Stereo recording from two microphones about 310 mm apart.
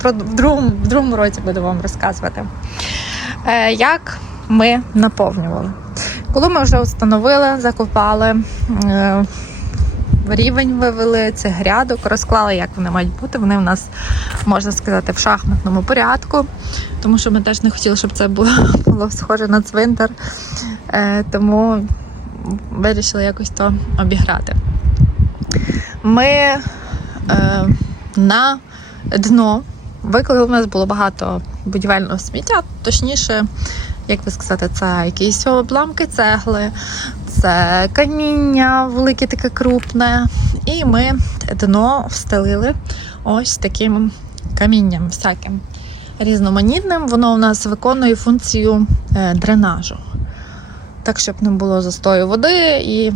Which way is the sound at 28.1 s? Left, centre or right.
Centre.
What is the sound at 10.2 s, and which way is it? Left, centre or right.
Speech, centre.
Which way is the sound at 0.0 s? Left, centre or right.
Centre.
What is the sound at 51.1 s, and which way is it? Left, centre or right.
Speech, centre.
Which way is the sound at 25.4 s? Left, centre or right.
Centre.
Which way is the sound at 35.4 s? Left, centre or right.
Centre.